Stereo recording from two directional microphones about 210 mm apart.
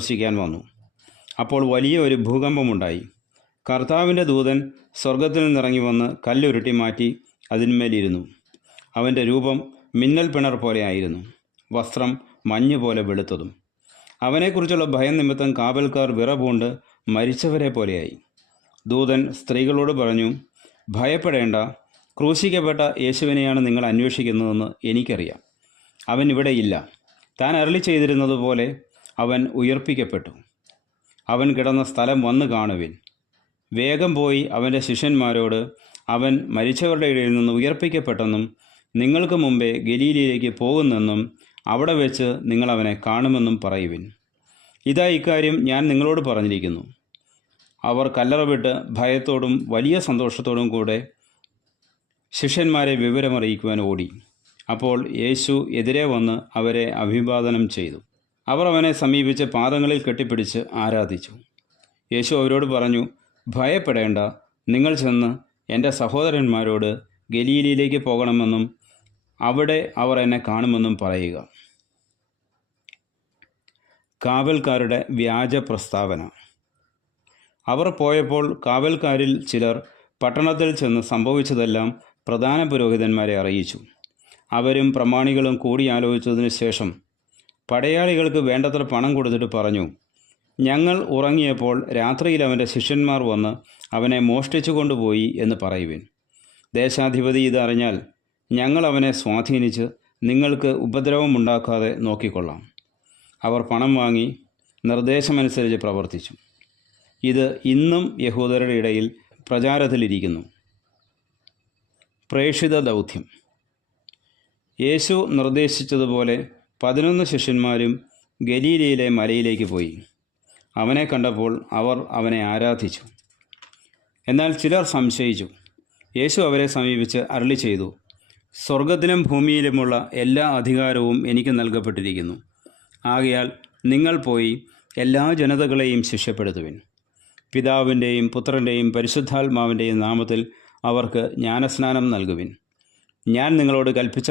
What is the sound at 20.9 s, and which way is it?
Speech, 40° left (ahead or behind).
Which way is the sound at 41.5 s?
30° left (ahead or behind).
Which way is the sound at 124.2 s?
30° left (ahead or behind).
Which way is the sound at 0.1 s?
35° left (ahead or behind).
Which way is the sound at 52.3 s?
35° left (ahead or behind).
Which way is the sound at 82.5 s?
35° left (ahead or behind).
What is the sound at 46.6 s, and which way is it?
Clicking, 30° left (ahead or behind).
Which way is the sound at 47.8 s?
35° left (ahead or behind).